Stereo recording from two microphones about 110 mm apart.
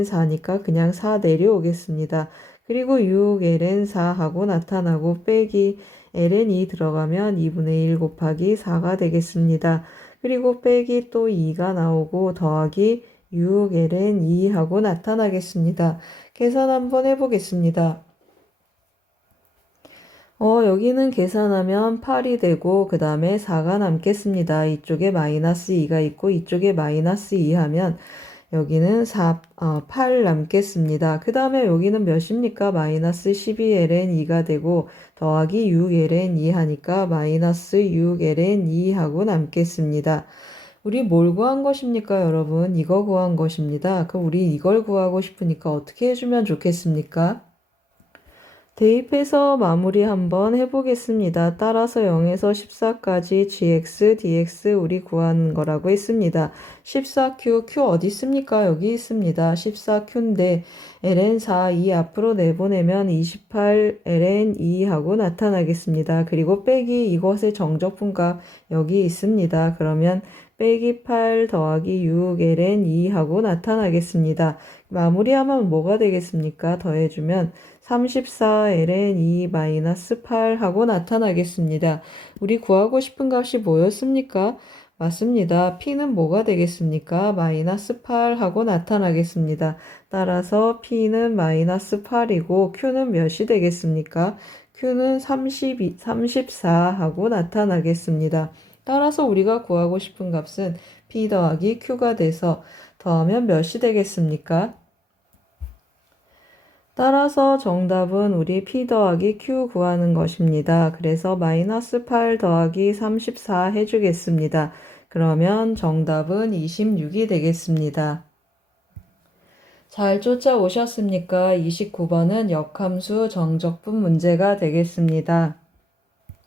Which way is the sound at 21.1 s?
25° left (ahead or behind).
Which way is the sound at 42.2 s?
30° left (ahead or behind).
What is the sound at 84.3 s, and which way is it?
Speech, 45° left (ahead or behind).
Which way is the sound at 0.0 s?
30° left (ahead or behind).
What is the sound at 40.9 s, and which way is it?
Speech, 40° left (ahead or behind).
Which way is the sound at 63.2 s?
25° left (ahead or behind).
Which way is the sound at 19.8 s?
35° left (ahead or behind).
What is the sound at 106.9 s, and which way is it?
Speech, 30° left (ahead or behind).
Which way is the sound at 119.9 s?
45° left (ahead or behind).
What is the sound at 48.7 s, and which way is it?
Speech, 25° left (ahead or behind).